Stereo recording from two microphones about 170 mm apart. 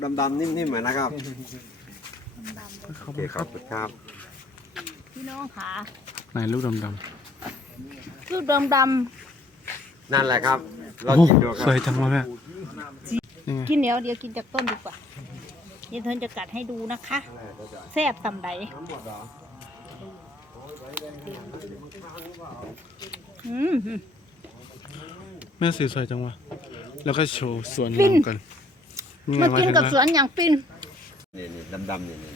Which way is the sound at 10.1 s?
25° right (ahead or behind).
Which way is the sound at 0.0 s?
20° left (ahead or behind).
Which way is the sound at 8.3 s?
20° right (ahead or behind).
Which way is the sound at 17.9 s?
5° right (ahead or behind).